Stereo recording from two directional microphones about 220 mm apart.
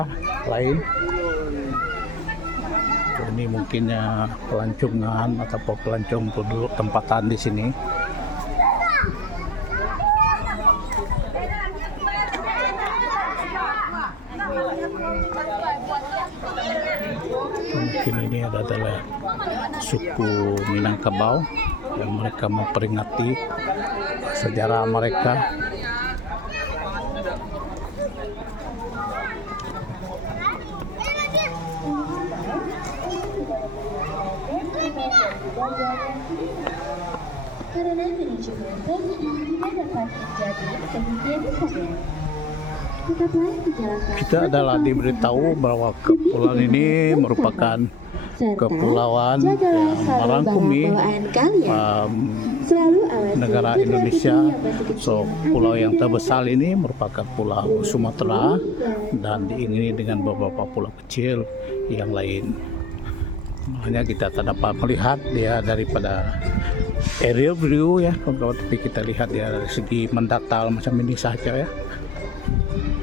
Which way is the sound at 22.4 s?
25° left (ahead or behind).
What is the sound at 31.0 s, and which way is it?
Children playing, 50° right (ahead or behind).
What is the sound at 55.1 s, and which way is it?
Speech, 30° left (ahead or behind).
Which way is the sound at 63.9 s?
25° left (ahead or behind).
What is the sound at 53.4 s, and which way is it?
Speech, 30° left (ahead or behind).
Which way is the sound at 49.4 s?
5° right (ahead or behind).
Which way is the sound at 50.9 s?
35° right (ahead or behind).